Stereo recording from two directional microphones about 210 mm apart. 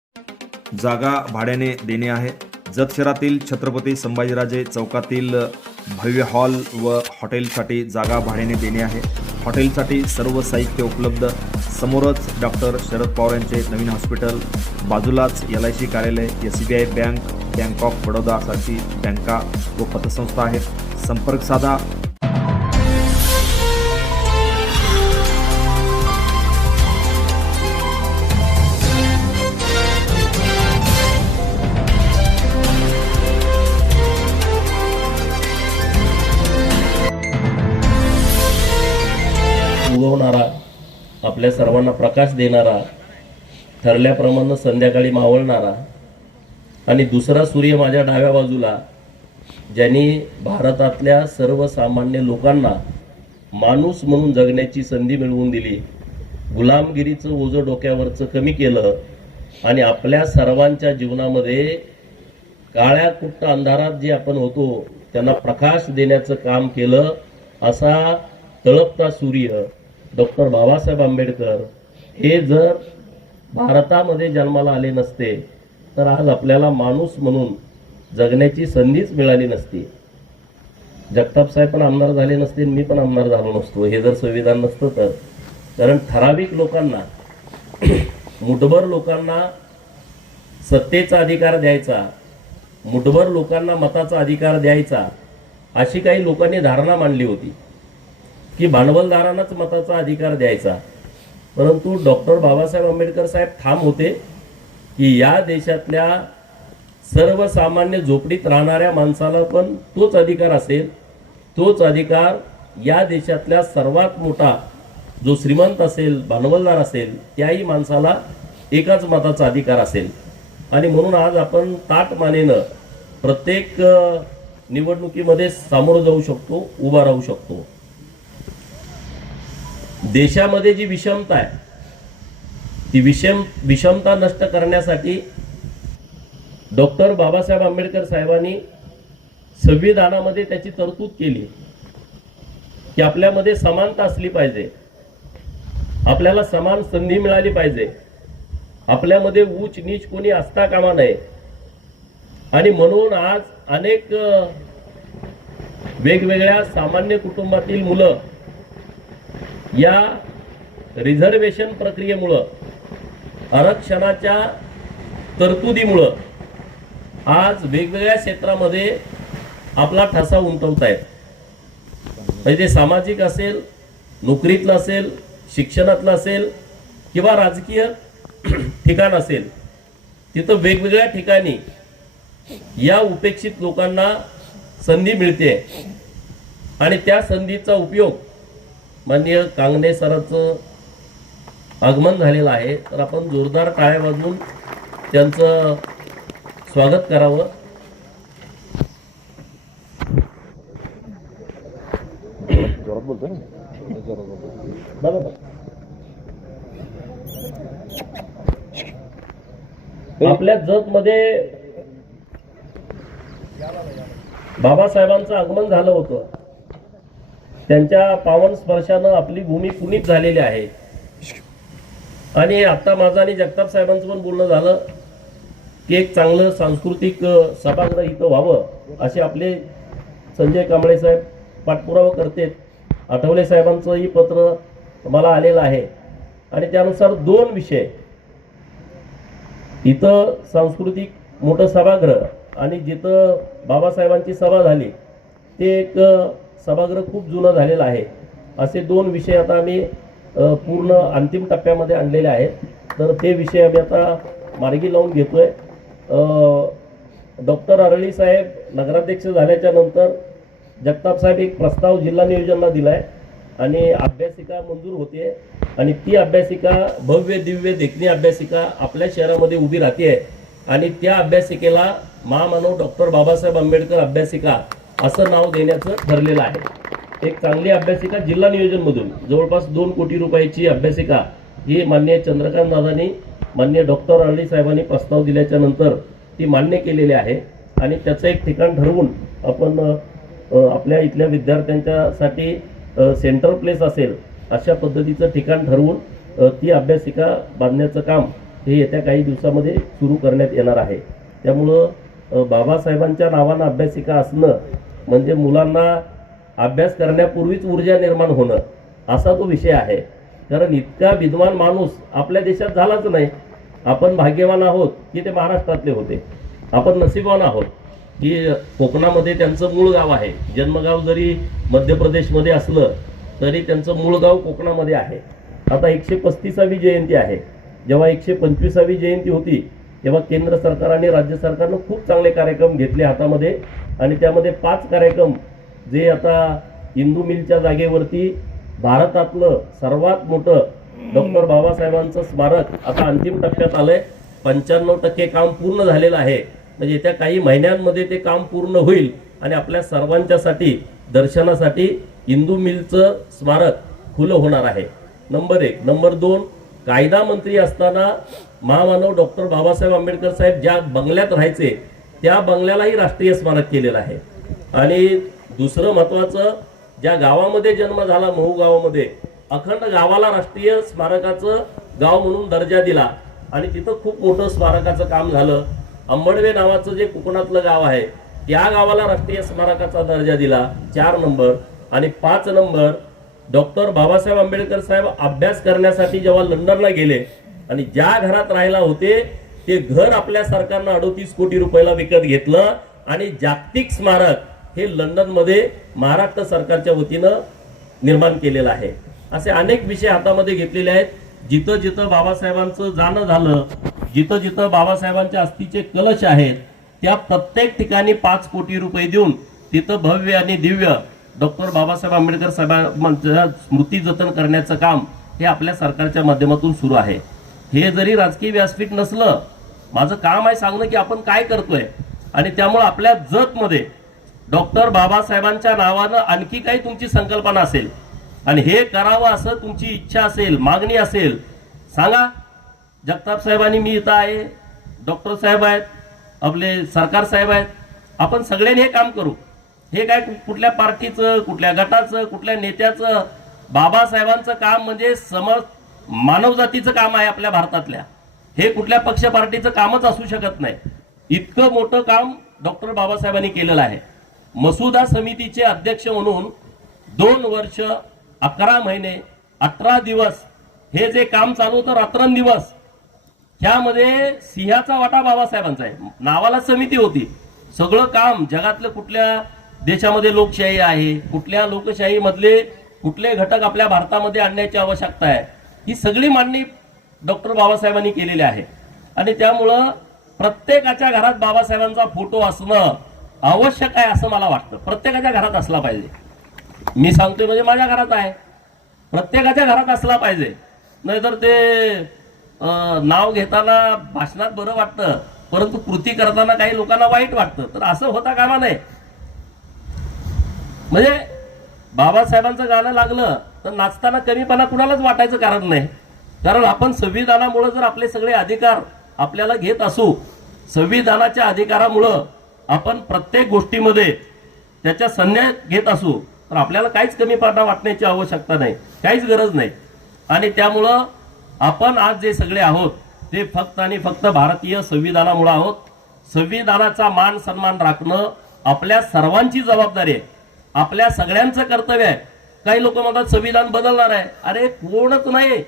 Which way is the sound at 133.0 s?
50° right (ahead or behind).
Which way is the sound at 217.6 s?
40° right (ahead or behind).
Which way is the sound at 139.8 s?
50° right (ahead or behind).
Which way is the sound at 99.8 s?
50° right (ahead or behind).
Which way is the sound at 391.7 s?
60° right (ahead or behind).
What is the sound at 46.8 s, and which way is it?
Speech, 55° right (ahead or behind).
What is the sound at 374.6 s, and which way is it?
Speech, 65° right (ahead or behind).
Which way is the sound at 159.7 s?
55° right (ahead or behind).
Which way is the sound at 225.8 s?
50° right (ahead or behind).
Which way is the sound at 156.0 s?
55° right (ahead or behind).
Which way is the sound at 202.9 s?
5° right (ahead or behind).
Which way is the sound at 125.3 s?
50° right (ahead or behind).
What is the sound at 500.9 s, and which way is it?
Speech, 50° right (ahead or behind).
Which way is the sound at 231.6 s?
35° right (ahead or behind).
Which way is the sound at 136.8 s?
50° right (ahead or behind).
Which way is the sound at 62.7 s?
55° right (ahead or behind).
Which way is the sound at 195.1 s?
55° right (ahead or behind).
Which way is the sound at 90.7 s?
50° right (ahead or behind).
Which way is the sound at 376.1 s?
60° right (ahead or behind).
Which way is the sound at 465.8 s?
50° right (ahead or behind).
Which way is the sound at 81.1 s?
45° right (ahead or behind).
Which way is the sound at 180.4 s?
55° right (ahead or behind).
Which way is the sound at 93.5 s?
45° right (ahead or behind).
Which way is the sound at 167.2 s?
50° right (ahead or behind).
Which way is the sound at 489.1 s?
50° right (ahead or behind).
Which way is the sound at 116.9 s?
50° right (ahead or behind).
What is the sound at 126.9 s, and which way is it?
Speech, 50° right (ahead or behind).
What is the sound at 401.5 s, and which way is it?
Speech, 60° right (ahead or behind).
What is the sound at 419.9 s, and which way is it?
Speech, 50° right (ahead or behind).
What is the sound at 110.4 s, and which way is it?
A man's voice, 50° right (ahead or behind).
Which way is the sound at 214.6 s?
45° right (ahead or behind).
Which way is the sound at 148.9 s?
55° right (ahead or behind).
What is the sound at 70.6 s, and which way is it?
A man's voice, 55° right (ahead or behind).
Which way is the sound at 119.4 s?
50° right (ahead or behind).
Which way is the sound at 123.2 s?
50° right (ahead or behind).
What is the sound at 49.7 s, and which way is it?
Speech, 55° right (ahead or behind).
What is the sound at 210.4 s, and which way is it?
Speech, 35° right (ahead or behind).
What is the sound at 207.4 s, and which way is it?
Mouse, 10° left (ahead or behind).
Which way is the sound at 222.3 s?
50° right (ahead or behind).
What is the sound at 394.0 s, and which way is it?
A man's voice, 70° right (ahead or behind).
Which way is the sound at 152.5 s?
55° right (ahead or behind).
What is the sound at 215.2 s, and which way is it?
Speech, 40° right (ahead or behind).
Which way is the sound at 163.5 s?
55° right (ahead or behind).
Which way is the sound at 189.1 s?
55° right (ahead or behind).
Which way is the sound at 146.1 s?
50° right (ahead or behind).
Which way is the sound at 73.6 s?
55° right (ahead or behind).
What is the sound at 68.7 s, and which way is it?
Speech, 50° right (ahead or behind).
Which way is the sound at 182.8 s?
55° right (ahead or behind).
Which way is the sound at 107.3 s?
50° right (ahead or behind).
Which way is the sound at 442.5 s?
50° right (ahead or behind).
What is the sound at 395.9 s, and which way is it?
Speech, 70° right (ahead or behind).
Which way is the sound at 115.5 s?
50° right (ahead or behind).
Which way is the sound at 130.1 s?
45° right (ahead or behind).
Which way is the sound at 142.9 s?
50° right (ahead or behind).